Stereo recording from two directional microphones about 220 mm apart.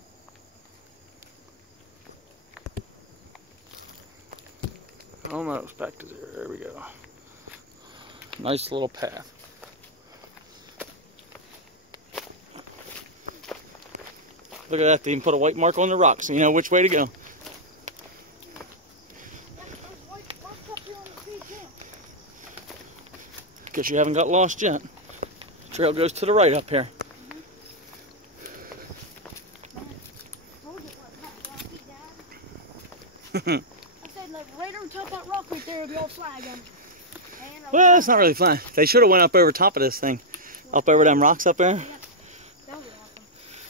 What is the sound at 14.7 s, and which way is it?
Speech, 30° right (ahead or behind).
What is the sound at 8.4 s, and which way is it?
Speech, 25° right (ahead or behind).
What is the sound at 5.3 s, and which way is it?
Speech, 5° right (ahead or behind).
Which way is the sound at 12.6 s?
30° right (ahead or behind).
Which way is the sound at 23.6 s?
35° right (ahead or behind).